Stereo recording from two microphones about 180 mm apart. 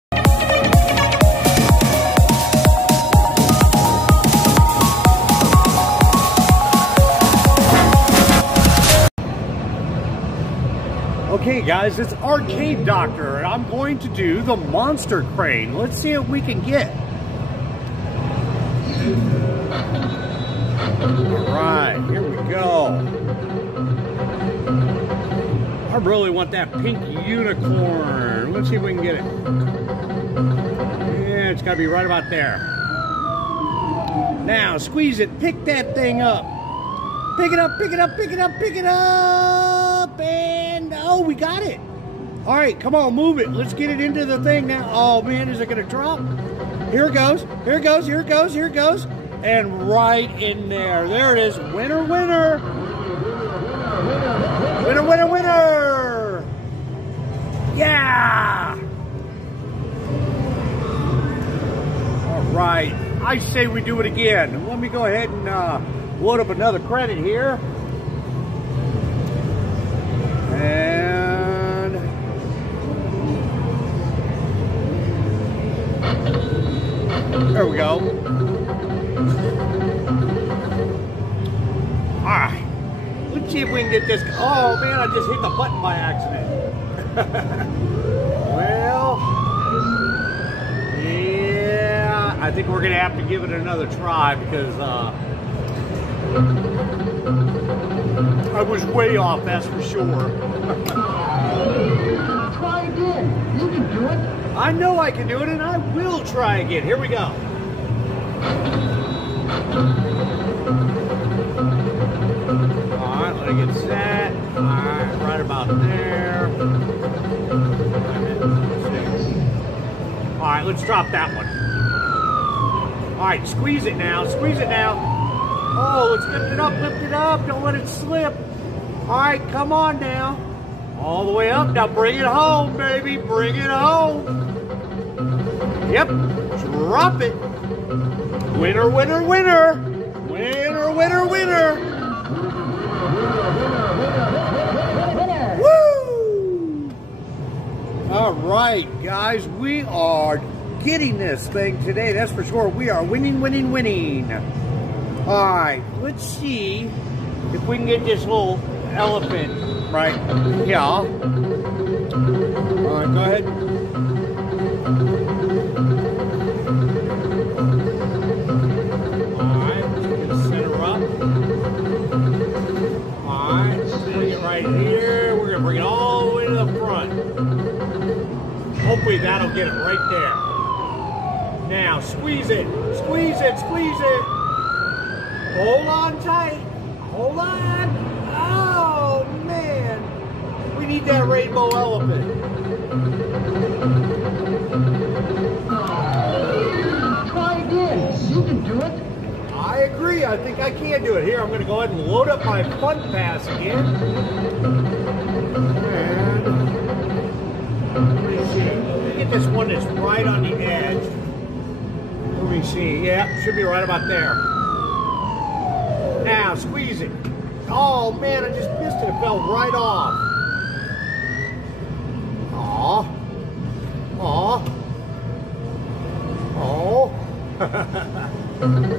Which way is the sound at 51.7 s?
10° right (ahead or behind).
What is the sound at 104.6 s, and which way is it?
A man's voice, 10° right (ahead or behind).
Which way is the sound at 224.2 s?
20° right (ahead or behind).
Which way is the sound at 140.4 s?
10° right (ahead or behind).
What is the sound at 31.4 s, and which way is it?
Speech, 65° right (ahead or behind).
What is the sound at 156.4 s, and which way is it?
Speech, 35° left (ahead or behind).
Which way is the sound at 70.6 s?
10° left (ahead or behind).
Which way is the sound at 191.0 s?
35° right (ahead or behind).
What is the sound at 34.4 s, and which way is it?
Speech, 50° right (ahead or behind).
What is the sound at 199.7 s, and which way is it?
Speech, 20° right (ahead or behind).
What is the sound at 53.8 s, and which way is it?
Vehicle, 5° right (ahead or behind).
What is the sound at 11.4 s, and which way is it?
Speech, 5° right (ahead or behind).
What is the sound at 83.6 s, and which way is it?
Speech, 10° right (ahead or behind).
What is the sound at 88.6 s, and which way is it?
Vehicle, 20° right (ahead or behind).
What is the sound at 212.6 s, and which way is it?
Speech, 15° right (ahead or behind).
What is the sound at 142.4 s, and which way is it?
Vehicle, 5° right (ahead or behind).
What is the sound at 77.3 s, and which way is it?
Music, centre (ahead or behind).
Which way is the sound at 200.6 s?
10° right (ahead or behind).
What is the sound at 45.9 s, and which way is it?
Speech, 40° right (ahead or behind).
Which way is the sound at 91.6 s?
10° right (ahead or behind).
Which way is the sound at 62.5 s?
10° left (ahead or behind).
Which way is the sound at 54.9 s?
15° left (ahead or behind).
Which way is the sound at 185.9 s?
35° right (ahead or behind).